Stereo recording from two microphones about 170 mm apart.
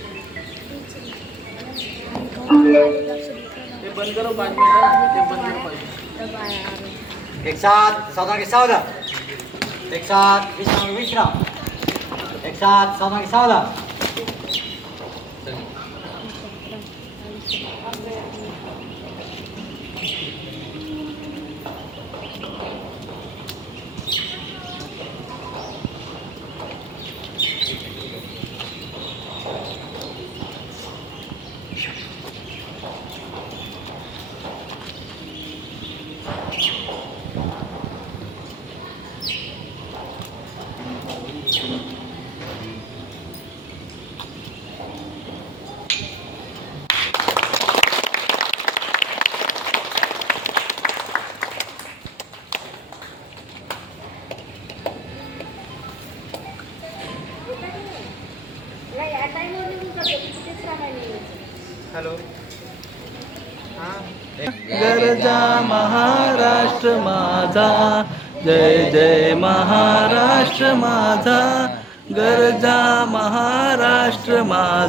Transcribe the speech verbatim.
ते बंद करो पाँच मिनट ते बंद करो पाँच एक साथ सावधान के सावधान एक साथ विश्राम विश्राम एक साथ सावधान के सावधान हेलो गरजा महाराष्ट्र माझा जय जय महाराष्ट्र माझा गरजा महाराष्ट्र माझा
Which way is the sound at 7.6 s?
Centre (ahead or behind).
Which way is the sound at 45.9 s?
15° left (ahead or behind).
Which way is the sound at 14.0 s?
15° left (ahead or behind).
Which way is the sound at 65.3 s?
5° right (ahead or behind).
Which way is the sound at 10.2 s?
5° left (ahead or behind).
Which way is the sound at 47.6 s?
40° left (ahead or behind).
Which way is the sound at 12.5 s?
10° left (ahead or behind).